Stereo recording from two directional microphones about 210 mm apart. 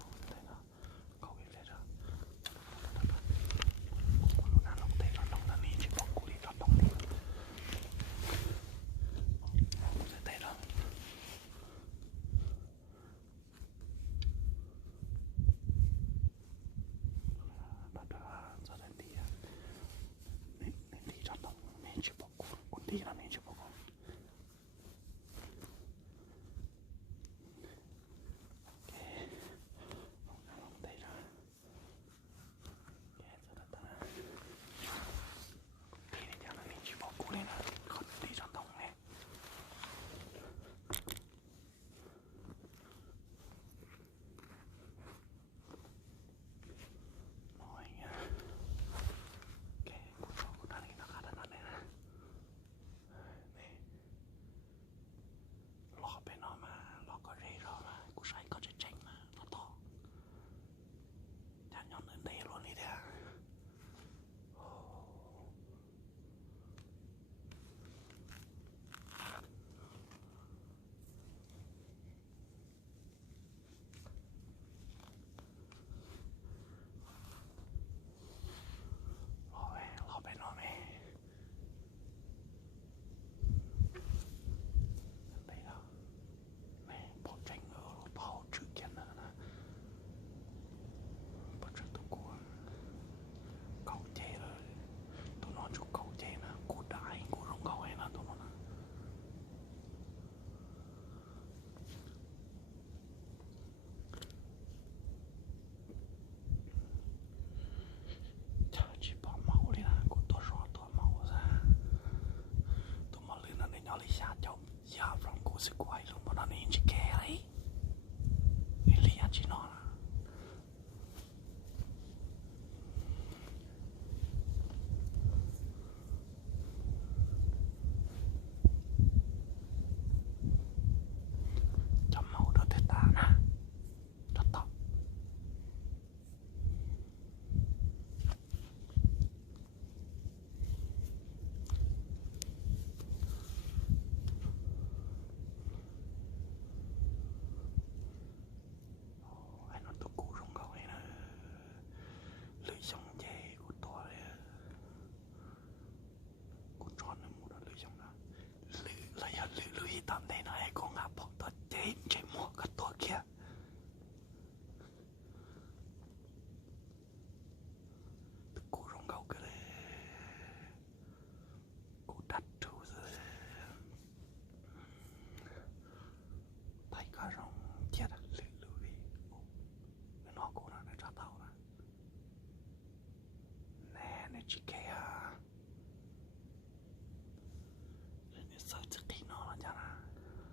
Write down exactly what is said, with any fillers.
đi làm gì cho bố con ok không làm không tay ra ok giờ đặt ta đi đi làm gì cho bố con lên nè không đi trong tổng này nói nha ok cô cho cô ta đi nó khá là nặng này nè xa chồng giờ from cô sẽ quay luôn mà nó nên chỉ kẻ đấy đi liền chỉ nó chấm màu đó thế ta nè rất tốt xong dây của tôi con tròn nó mua lưỡi xong đó lưỡi lấy hạt lưỡi lưỡi tạm đây nó hay con ngáp bọc tôi chết chạy mua cáiตัวkia tôi cố rong gạo cái này cố đặt trâu rồi tay cả rong chết à lưỡi lưỡi nó cố là nó trả tao nè nè chị kể à rồi nè sợ chắc thì nó là chả nè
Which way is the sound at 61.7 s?
15° left (ahead or behind).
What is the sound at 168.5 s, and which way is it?
Whispering, 20° left (ahead or behind).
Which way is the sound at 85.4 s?
20° left (ahead or behind).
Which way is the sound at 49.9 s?
15° left (ahead or behind).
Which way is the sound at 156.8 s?
20° left (ahead or behind).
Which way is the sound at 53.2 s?
15° left (ahead or behind).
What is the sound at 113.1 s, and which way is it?
Whispering, 20° left (ahead or behind).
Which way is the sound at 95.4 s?
20° left (ahead or behind).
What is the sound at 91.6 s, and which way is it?
Whispering, 20° left (ahead or behind).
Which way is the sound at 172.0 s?
15° left (ahead or behind).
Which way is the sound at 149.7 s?
20° left (ahead or behind).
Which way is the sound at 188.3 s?
30° left (ahead or behind).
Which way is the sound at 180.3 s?
20° left (ahead or behind).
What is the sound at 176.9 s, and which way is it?
Whispering, 20° left (ahead or behind).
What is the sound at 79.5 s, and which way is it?
Whispering, 20° left (ahead or behind).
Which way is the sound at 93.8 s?
20° left (ahead or behind).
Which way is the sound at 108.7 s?
25° left (ahead or behind).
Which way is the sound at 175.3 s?
5° left (ahead or behind).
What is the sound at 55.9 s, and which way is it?
Whispering, 15° left (ahead or behind).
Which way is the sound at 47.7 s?
10° left (ahead or behind).